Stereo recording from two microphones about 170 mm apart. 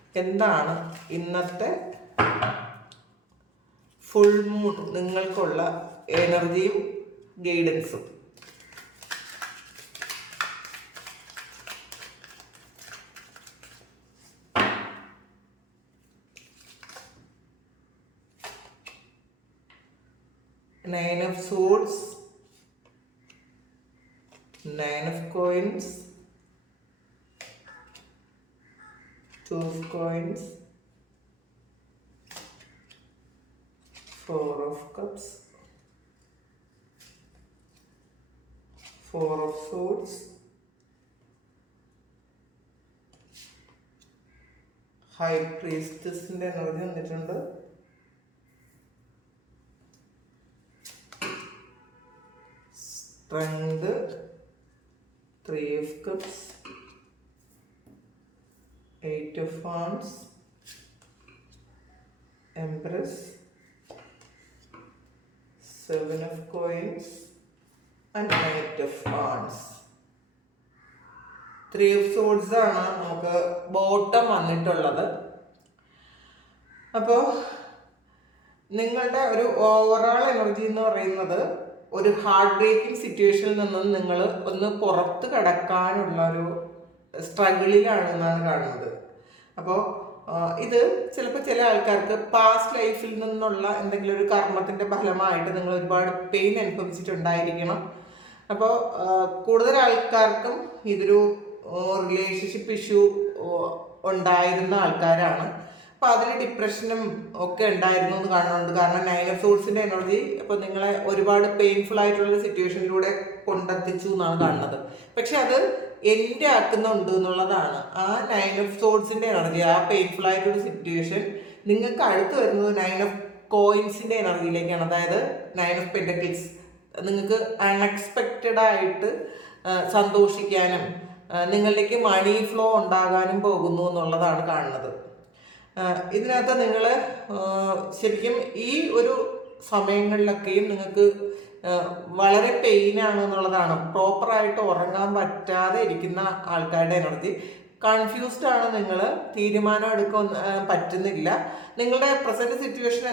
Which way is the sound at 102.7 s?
30° right (ahead or behind).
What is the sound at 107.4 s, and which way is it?
Speech, 25° right (ahead or behind).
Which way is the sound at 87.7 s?
30° right (ahead or behind).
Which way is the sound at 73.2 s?
35° right (ahead or behind).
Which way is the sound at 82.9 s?
30° right (ahead or behind).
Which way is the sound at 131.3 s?
30° right (ahead or behind).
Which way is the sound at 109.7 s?
30° right (ahead or behind).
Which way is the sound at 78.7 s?
30° right (ahead or behind).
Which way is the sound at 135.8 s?
30° right (ahead or behind).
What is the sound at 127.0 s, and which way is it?
A man's voice, 30° right (ahead or behind).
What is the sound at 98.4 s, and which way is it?
Speech, 30° right (ahead or behind).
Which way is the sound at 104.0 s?
25° right (ahead or behind).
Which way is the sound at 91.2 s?
35° right (ahead or behind).